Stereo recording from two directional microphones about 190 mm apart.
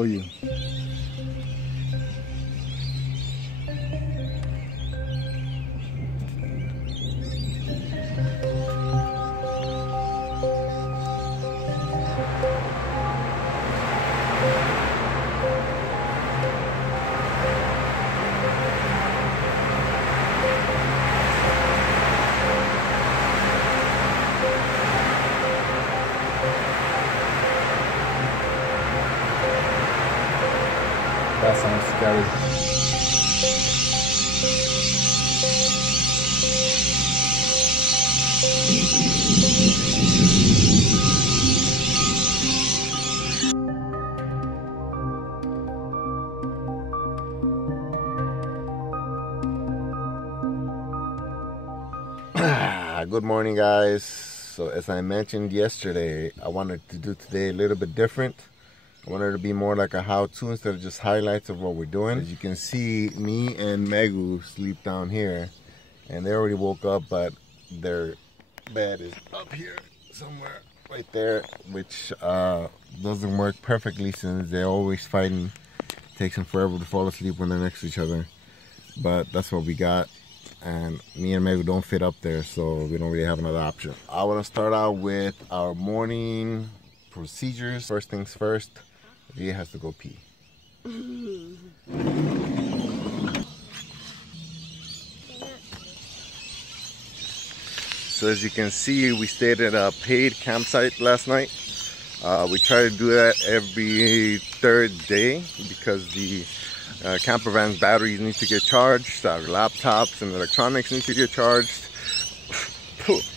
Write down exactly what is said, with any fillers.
you. That sounds scary. Good morning, guys. So as I mentioned yesterday, I wanted to do today a little bit different. I wanted it to be more like a how-to instead of just highlights of what we're doing. As you can see, me and Megu sleep down here, and they already woke up, but their bed is up here somewhere, right there, which uh, doesn't work perfectly since they're always fighting. It takes them forever to fall asleep when they're next to each other, but that's what we got. And me and Megu don't fit up there, so we don't really have another option. I want to start out with our morning procedures. First things first, Via has to go pee. So as you can see, we stayed at a paid campsite last night. Uh, we try to do that every third day because the uh, camper van's batteries need to get charged, our laptops and electronics need to get charged.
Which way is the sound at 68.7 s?
40° right (ahead or behind).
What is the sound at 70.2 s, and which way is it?
Speech, 50° right (ahead or behind).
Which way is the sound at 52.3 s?
5° left (ahead or behind).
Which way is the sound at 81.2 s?
5° left (ahead or behind).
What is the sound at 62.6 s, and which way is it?
Speech, 15° left (ahead or behind).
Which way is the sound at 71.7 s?
Centre (ahead or behind).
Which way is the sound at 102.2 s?
10° left (ahead or behind).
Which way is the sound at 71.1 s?
20° right (ahead or behind).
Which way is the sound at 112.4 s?
10° left (ahead or behind).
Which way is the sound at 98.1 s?
5° left (ahead or behind).